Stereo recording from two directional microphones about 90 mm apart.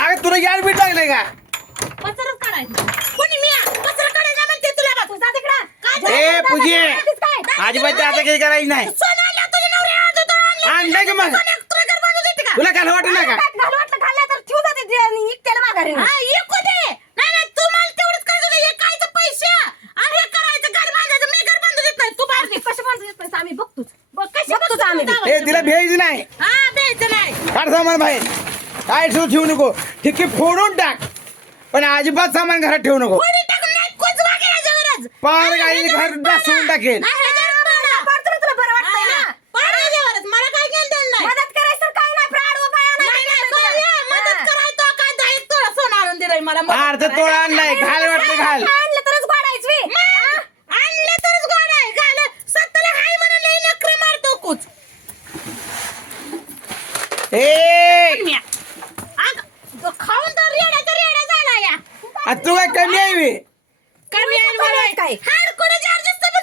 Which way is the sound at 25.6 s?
30° left (ahead or behind).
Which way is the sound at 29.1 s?
20° left (ahead or behind).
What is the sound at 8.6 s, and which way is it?
Speech, 25° left (ahead or behind).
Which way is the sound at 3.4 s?
50° left (ahead or behind).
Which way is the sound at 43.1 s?
50° left (ahead or behind).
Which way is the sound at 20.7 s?
30° left (ahead or behind).